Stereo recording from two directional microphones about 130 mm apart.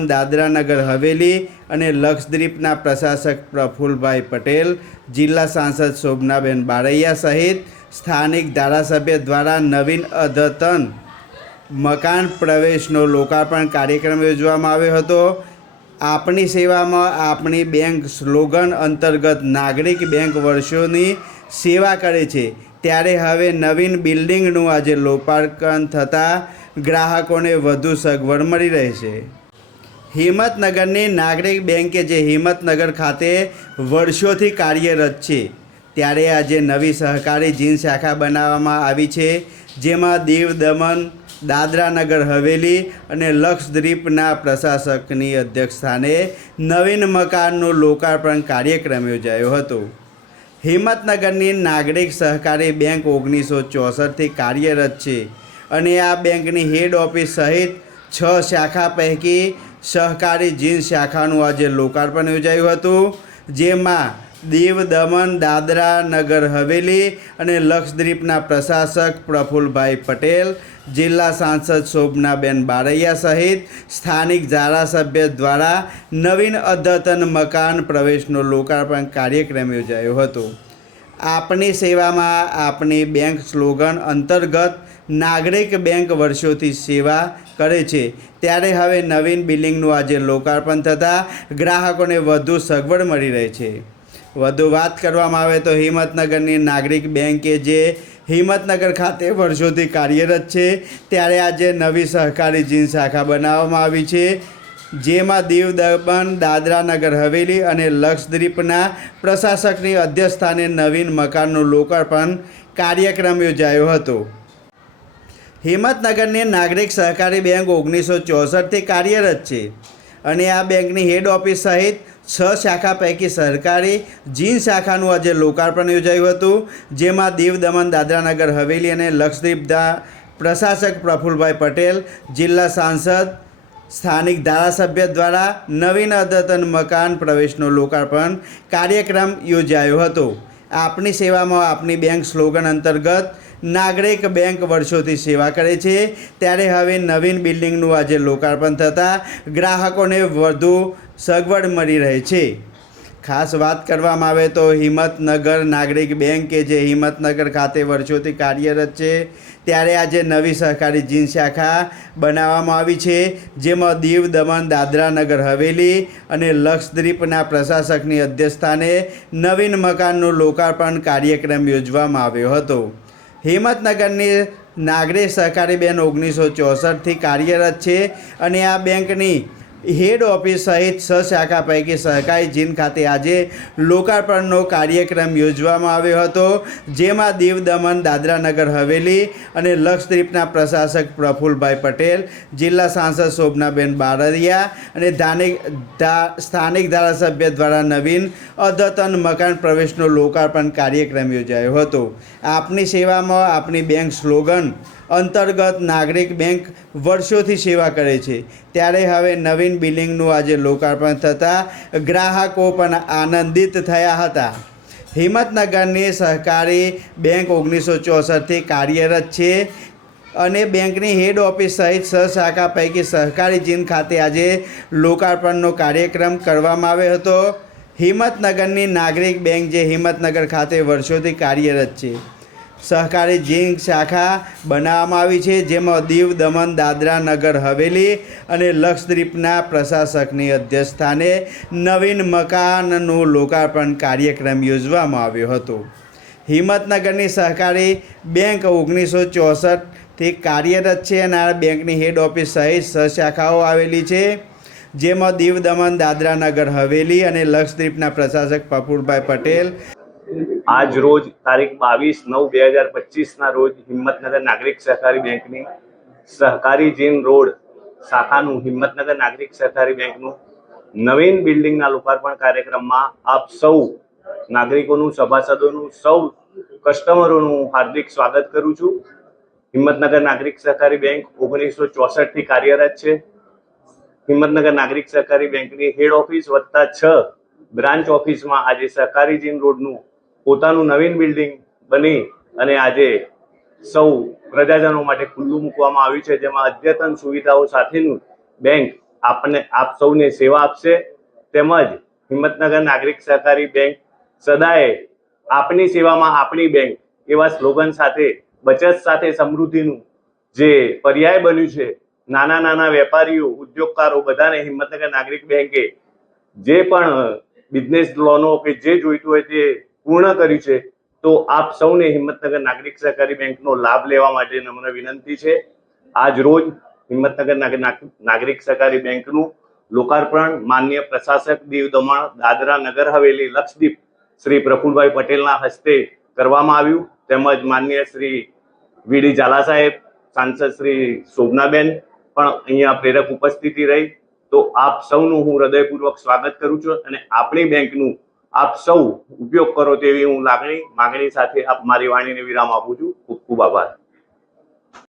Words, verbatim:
દાદરા નગર હવેલી અને લક્ષદ્વીપના પ્રશાસક પ્રફુલભાઈ પટેલ, જિલ્લા સાંસદ શોભનાબેન બારૈયા સહિત સ્થાનિક ધારાસભ્ય દ્વારા નવીન અદ્યતન મકાન પ્રવેશનો લોકાર્પણ કાર્યક્રમ યોજવામાં આવ્યો હતો। આપણી સેવામાં આપણી બેંક સ્લોગન અંતર્ગત નાગરિક બેંક વર્ષોની સેવા કરે છે, ત્યારે હવે નવીન બિલ્ડિંગનું આજે લોકાર્પણ થતાં ગ્રાહકોને વધુ સગવડ મળી રહેશે। હિંમતનગરની નાગરિક બેંક જે હિંમતનગર ખાતે વર્ષોથી કાર્યરત છે, ત્યારે આજે નવી સહકારી જીન શાખા બનાવવામાં આવી છે, જેમાં દીવ દમણ, દાદરા નગર હવેલી અને લક્ષદ્વીપના પ્રશાસકની અધ્યક્ષસ્થાને નવીન મકાનનું લોકાર્પણ કાર્યક્રમ યોજાયો હતો। હિંમતનગરની નાગરિક સહકારી બેંક ઓગણીસો ચોસઠથી કાર્યરત છે અને આ બેંકની હેડ ઓફિસ સહિત છ શાખા પૈકી સહકારી જીન શાખાનું આજે લોકાર્પણ યોજાયું હતું, જેમાં દીવ દમણ, દાદરા નગર હવેલી અને લક્ષદ્વીપના પ્રશાસક પ્રફુલભાઈ પટેલ, જિલ્લા સાંસદ શોભનાબેન બારૈયા સહિત સ્થાનિક ધારાસભ્ય દ્વારા નવીન અદ્યતન મકાન પ્રવેશનો લોકાર્પણ કાર્યક્રમ યોજાયો હતો। આપણી સેવામાં આપણી બેંક સ્લોગન અંતર્ગત નાગરિક બેંક વર્ષોથી સેવા કરે છે, ત્યારે હવે નવીન બિલ્ડિંગનું આજે લોકાર્પણ થતાં ગ્રાહકોને વધુ સગવડ મળી રહી છે। વધુ વાત કરવામાં આવે તો હિંમતનગરની નાગરિક બેંક કે જે હિંમતનગર ખાતે વર્ષોથી કાર્યરત છે, ત્યારે આજે નવી સહકારી જીન શાખા બનાવવામાં આવી છે, જેમાં દીવ દમણ, દાદરા નગર હવેલી અને લક્ષદ્વીપના પ્રશાસકની અધ્યક્ષસ્થાને નવીન મકાનનું લોકાર્પણ કાર્યક્રમ યોજાયો હતો। હિંમતનગરની નાગરિક સહકારી બેંક ઓગણીસો ચોસઠથી કાર્યરત છે અને આ બેંકની હેડ ઓફિસ સહિત છ શાખા પૈકી સરકારી જીન શાખાનું આજે લોકાર્પણ યોજાયું હતું, જેમાં દીવ દમણ, દાદરા નગર હવેલી અને લક્ષદ્વીપના પ્રશાસક પ્રફુલભાઈ પટેલ, જિલ્લા સાંસદ, સ્થાનિક ધારાસભ્ય દ્વારા નવીન અદ્યતન મકાન પ્રવેશનો લોકાર્પણ કાર્યક્રમ યોજાયો હતો। આપણી સેવામાં આપણી બેંક સ્લોગન અંતર્ગત નાગરિક બેંક વર્ષોથી સેવા કરે છે, ત્યારે હવે નવીન બિલ્ડિંગનું આજે લોકાર્પણ થતાં ગ્રાહકોને વધુ સગવડ મળી રહે છે। ખાસ વાત કરવામાં આવે તો હિંમતનગર નાગરિક બેંક કે જે હિંમતનગર ખાતે વર્ષોથી કાર્યરત છે, ત્યારે આજે નવી સહકારી જીન શાખા બનાવવામાં આવી છે, જેમાં દીવ દમણ, દાદરા નગર હવેલી અને લક્ષદ્વીપના પ્રશાસકની અધ્યક્ષસ્થાને નવીન મકાનનું લોકાર્પણ કાર્યક્રમ યોજવામાં આવ્યો હતો। હિંમતનગરની નાગરિક સહકારી બેંક ઓગણીસો ચોસઠથી કાર્યરત છે અને આ બેંકની હેડ ઓફિસ સહિત છ શાખા પૈકી સહકારી જીન ખાતે આજે લોકાર્પણનો કાર્યક્રમ યોજવામાં આવ્યો હતો, જેમાં દીવ દમણ, દાદરા નગર હવેલી અને લક્ષદ્વીપના પ્રશાસક પ્રફુલભાઈ પટેલ, જિલ્લા સાંસદ શોભનાબેન બારૈયા અને ધાનિક સ્થાનિક ધારાસભ્ય દ્વારા નવીન અદ્યતન મકાન પ્રવેશનો લોકાર્પણ કાર્યક્રમ યોજાયો હતો. આપની સેવામાં આપની બેંક સ્લોગન અંતર્ગત નાગરિક બેંક વર્ષોથી સેવા કરે છે, ત્યારે હવે નવીન બિલ્ડિંગનું આજે લોકાર્પણ થતાં ગ્રાહકો પણ આનંદિત થયા હતા. હિંમતનગરની સહકારી બેંક ઓગણીસો ચોસઠથી કાર્યરત છે અને બેંકની હેડ ઓફિસ સહિત છ શાખા પૈકી સહકારી જીન ખાતે આજે લોકાર્પણનો કાર્યક્રમ કરવામાં આવ્યો હતો. હિંમતનગરની નાગરિક બેંક જે હિંમતનગર ખાતે વર્ષોથી કાર્યરત છે, સહકારી જીન શાખા બનાવવામાં આવી છે, જેમાં દીવ, દમણ, દાદરા નગર હવેલી અને લક્ષદ્વીપના પ્રશાસકની અધ્યક્ષસ્થાને નવીન મકાનનું લોકાર્પણ કાર્યક્રમ યોજવામાં આવ્યો હતો. હિંમતનગરની સહકારી બેંક ઓગણીસો ચોસઠથી કાર્યરત છે અને આ બેંકની હેડ ઓફિસ સહિત છ શાખાઓ આવેલી છે, જેમાં દીવ, દમણ, દાદરા નગર હવેલી અને લક્ષદ્વીપના પ્રશાસક પપુભાઈ પટેલ આજ રોજ તારીખ બાવીસ નવ બે હજાર પચીસના રોજ હિંમતનગર નાગરિક સહકારી બેંકની સહકારી જીન રોડ શાખાનું હિંમતનગર નાગરિક સહકારી બેંકનું નવીન બિલ્ડિંગના લોકાર્પણ કાર્યક્રમમાં આપ સૌ નાગરિકોનું, સભાસદોનું, સૌ કસ્ટમરોનું હાર્દિક સ્વાગત કરું છું. હિંમતનગર નાગરિક સહકારી બેંક ઓગણીસો ચોસઠથી કાર્યરત છે. હિંમતનગર નાગરિક સહકારી બેંકની હેડ ઓફિસ વત્તા છ બ્રાન્ચ ઓફિસમાં આજે સહકારી જીન રોડનું પોતાનું નવીન બિલ્ડિંગ બની અને આજે સૌ પ્રજાજનો માટે ખુલ્લું મૂકવામાં આવ્યું છે, જેમાં અદ્યતન સુવિધાઓ સાથેનું બેંક આપને આપ સૌને સેવા આપશે. તેમજ હિંમતનગર નાગરિક સહકારી બેંક સદાય આપની સેવામાં આપણી બેંક એવા સ્લોગન સાથે બચત સાથે સમૃદ્ધિનું જે પર્યાય બન્યું છે, નાના નાના વેપારીઓ, ઉદ્યોગકારો બધાને હિંમતનગર નાગરિક બેંકે જે પણ બિઝનેસ લોનો કે જે જોઈતું હોય તે પૂર્ણ કર્યું છે. તો આપ સૌને હિંમતનગર નાગરિક સહકારી બેંકનો લાભ લેવા માટે નમ્ર વિનંતી છે. આજ રોજ હિંમતનગર નાગરિક સહકારી બેંકનું લોકાર્પણ માન્ય પ્રશાસક દીવ, દમણ, દાદરા નગર હવેલી, લક્ષદ્વીપ શ્રી પ્રફુલભાઈ પટેલના હસ્તે કરવામાં આવ્યું. તેમજ માન્ય શ્રી વીડી ઝાલા સાહેબ, સાંસદ શ્રી શોભનાબેન પણ અહીંયા પ્રેરક ઉપસ્થિતિ રહી. તો આપ સૌનું હું હૃદયપૂર્વક સ્વાગત કરું છું અને આપણી બેંકનું આપ સૌ ઉપયોગ કરો તેવી હું લાગણી માગણી સાથે આપ મારી વાણીને વિરામ આપું છું. ખૂબ ખૂબ આભાર.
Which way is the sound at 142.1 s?
20° left (ahead or behind).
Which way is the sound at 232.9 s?
15° left (ahead or behind).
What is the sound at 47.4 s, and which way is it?
Speech, 20° left (ahead or behind).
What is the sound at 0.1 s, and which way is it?
Speech, 20° left (ahead or behind).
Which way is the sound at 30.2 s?
20° left (ahead or behind).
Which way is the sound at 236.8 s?
15° left (ahead or behind).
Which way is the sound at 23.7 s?
15° left (ahead or behind).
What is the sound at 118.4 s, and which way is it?
A man's voice, 15° left (ahead or behind).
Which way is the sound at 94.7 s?
20° left (ahead or behind).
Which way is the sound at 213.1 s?
20° left (ahead or behind).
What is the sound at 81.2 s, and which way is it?
Speech, 25° left (ahead or behind).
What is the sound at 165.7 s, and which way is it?
Speech, 15° left (ahead or behind).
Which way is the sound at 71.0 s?
20° left (ahead or behind).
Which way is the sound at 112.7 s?
20° left (ahead or behind).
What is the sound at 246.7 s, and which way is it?
A man's voice, 15° left (ahead or behind).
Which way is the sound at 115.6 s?
20° left (ahead or behind).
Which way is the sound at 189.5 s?
20° left (ahead or behind).